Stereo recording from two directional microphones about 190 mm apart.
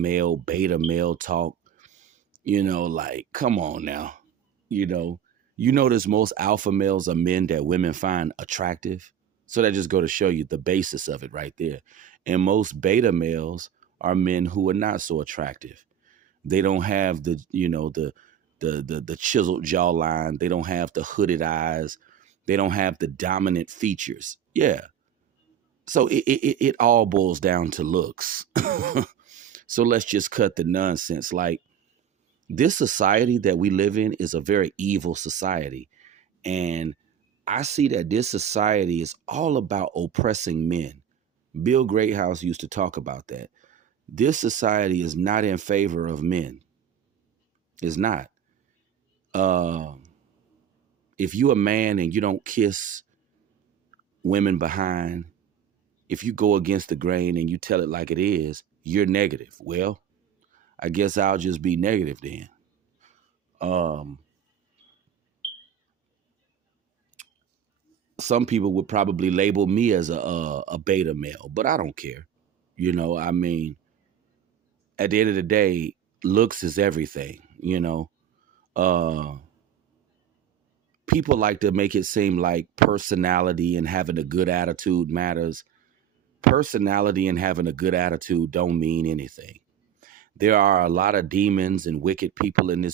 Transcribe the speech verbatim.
male, beta male talk. You know, like, come on now. You know, you notice most alpha males are men that women find attractive. So that just go to show you the basis of it right there. And most beta males are men who are not so attractive. They don't have the, you know, the, the, the, the chiseled jawline. They don't have the hooded eyes. They don't have the dominant features. Yeah. So it, it, it all boils down to looks. So let's just cut the nonsense. Like, this society that we live in is a very evil society. And I see that this society is all about oppressing men. Bill Greathouse used to talk about that. This society is not in favor of men. It's not. Uh, if you a man and you don't kiss women behind, if you go against the grain and you tell it like it is, you're negative. Well, I guess I'll just be negative then. Um, some people would probably label me as a, a, a beta male, but I don't care. You know, I mean, at the end of the day, looks is everything, you know. Uh, people like to make it seem like personality and having a good attitude matters. Personality and having a good attitude don't mean anything. There are a lot of demons and wicked people in this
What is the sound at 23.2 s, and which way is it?
Speech, 45° right (ahead or behind).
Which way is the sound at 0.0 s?
45° right (ahead or behind).